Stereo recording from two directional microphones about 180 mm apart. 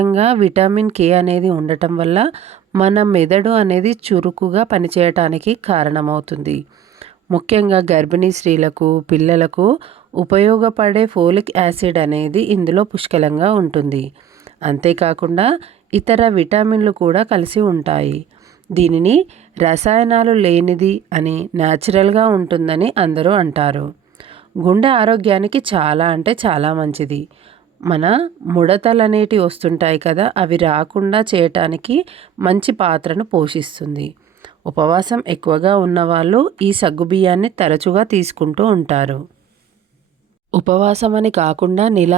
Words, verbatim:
ముఖ్యంగా vitamin K అనేది ఉండటం వల్ల మన మెదడు అనేది చురుకుగా పనిచేయటానికి కారణమవుతుంది. ముఖ్యంగా గర్భిణీ స్త్రీలకు, పిల్లలకు ఉపయోగపడే ఫోలిక్ యాసిడ్ అనేది ఇందులో పుష్కలంగా ఉంటుంది. అంతేకాకుండా ఇతర విటమిన్లు కూడా కలిసి ఉంటాయి. దీనిని రసాయనాలు లేనిది అని, న్యాచురల్గా ఉంటుందని అందరూ అంటారు. గుండె ఆరోగ్యానికి చాలా అంటే చాలా మంచిది. మన ముడతలు అనేటివి వస్తుంటాయి కదా, అవి రాకుండా చేయటానికి మంచి పాత్రను పోషిస్తుంది. ఉపవాసం ఎక్కువగా ఉన్నవాళ్ళు ఈ సగ్గుబియ్యాన్ని తరచుగా తీసుకుంటూ ఉంటారు. ఉపవాసం అని కాకుండా నిలా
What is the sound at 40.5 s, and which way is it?
Speech, 45° right (ahead or behind).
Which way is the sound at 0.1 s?
35° right (ahead or behind).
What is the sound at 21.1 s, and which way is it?
Speech, 40° right (ahead or behind).